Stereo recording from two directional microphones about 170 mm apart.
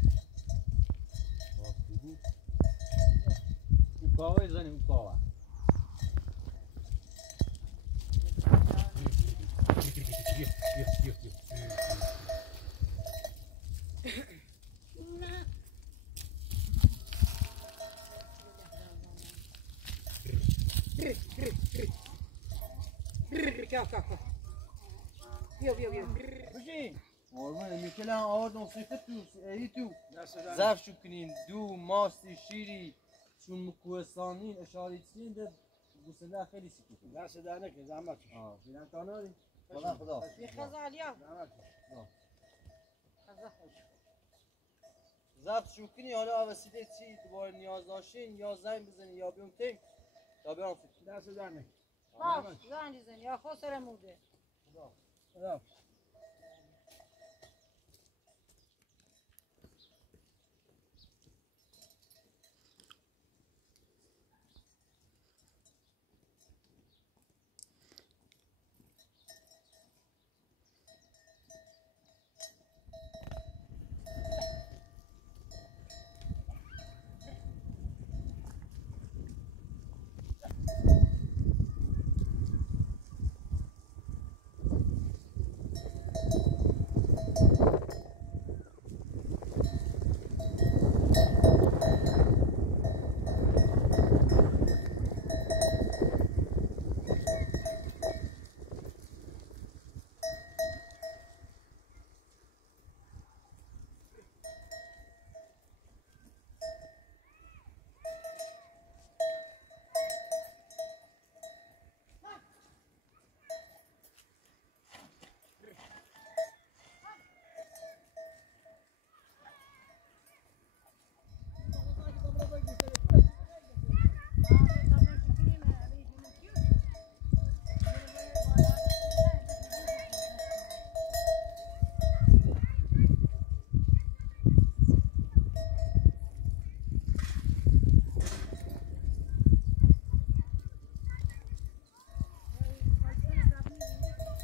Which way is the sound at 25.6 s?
55° right (ahead or behind).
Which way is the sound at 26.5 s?
Centre (ahead or behind).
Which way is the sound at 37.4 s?
5° left (ahead or behind).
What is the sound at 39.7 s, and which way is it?
Speech, 5° left (ahead or behind).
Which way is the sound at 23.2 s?
55° right (ahead or behind).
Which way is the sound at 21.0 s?
65° right (ahead or behind).